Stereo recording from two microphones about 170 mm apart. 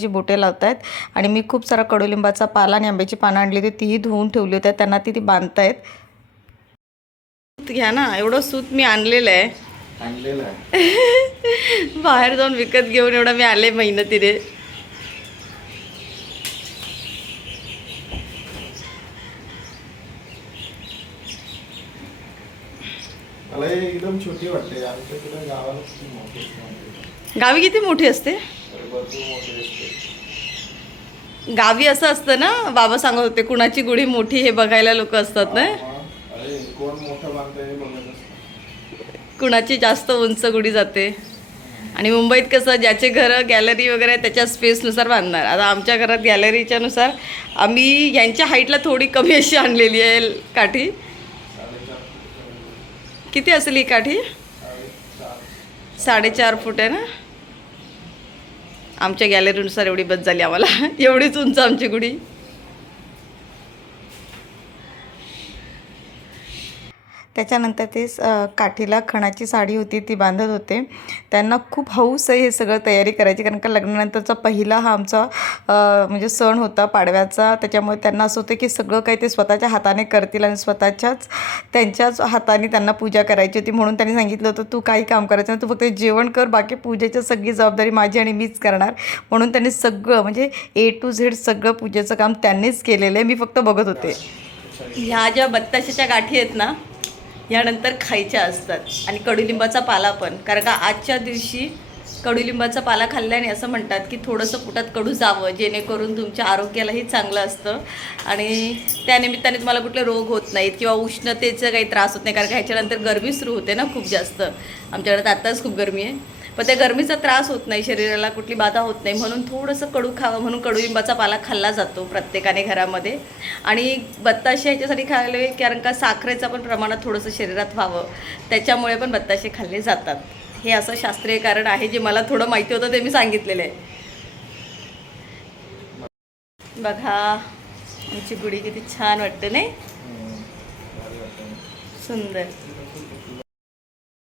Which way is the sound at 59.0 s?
Centre (ahead or behind).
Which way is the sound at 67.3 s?
20° left (ahead or behind).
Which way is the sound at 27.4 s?
5° right (ahead or behind).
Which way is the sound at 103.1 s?
5° right (ahead or behind).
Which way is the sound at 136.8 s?
5° right (ahead or behind).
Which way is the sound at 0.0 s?
25° left (ahead or behind).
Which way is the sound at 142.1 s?
15° right (ahead or behind).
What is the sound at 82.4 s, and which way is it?
A woman's voice, 20° left (ahead or behind).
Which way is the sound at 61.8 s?
Centre (ahead or behind).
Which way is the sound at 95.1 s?
Centre (ahead or behind).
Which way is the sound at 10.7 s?
Centre (ahead or behind).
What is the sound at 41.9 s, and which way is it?
A woman's voice, centre (ahead or behind).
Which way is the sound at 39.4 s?
Centre (ahead or behind).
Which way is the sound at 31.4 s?
Centre (ahead or behind).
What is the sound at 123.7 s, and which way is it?
A woman's voice, 5° right (ahead or behind).